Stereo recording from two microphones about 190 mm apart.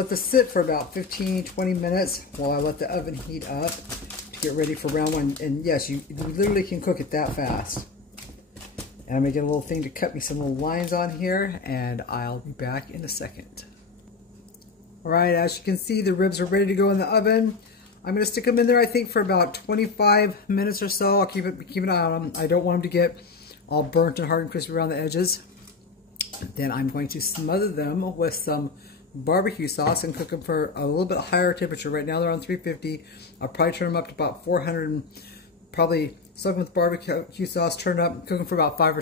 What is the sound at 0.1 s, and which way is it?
Speech, 50° left (ahead or behind).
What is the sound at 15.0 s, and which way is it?
Speech, 55° left (ahead or behind).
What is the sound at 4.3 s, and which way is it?
Speech, 55° left (ahead or behind).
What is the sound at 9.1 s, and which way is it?
Speech, 45° left (ahead or behind).